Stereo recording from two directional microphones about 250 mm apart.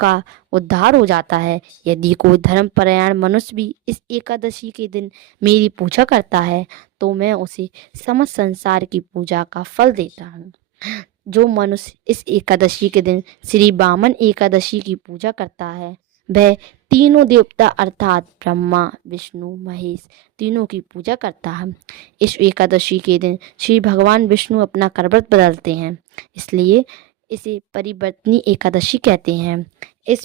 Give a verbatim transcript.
का उद्धार हो जाता है। यदि कोई धर्मपरायण मनुष्य भी इस एकादशी के दिन मेरी पूजा करता है तो मैं उसे समस्त संसार की पूजा का फल देता हूँ। जो मनुष्य इस एकादशी के दिन श्री वामन एकादशी की पूजा करता है वह तीनों देवता अर्थात ब्रह्मा विष्णु महेश तीनों की पूजा करता है। इस एकादशी के दिन श्री भगवान विष्णु अपना करवट बदलते हैं, इसलिए इसे परिवर्तनी एकादशी कहते हैं। इस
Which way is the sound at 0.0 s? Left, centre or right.
Right.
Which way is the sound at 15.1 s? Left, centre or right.
Right.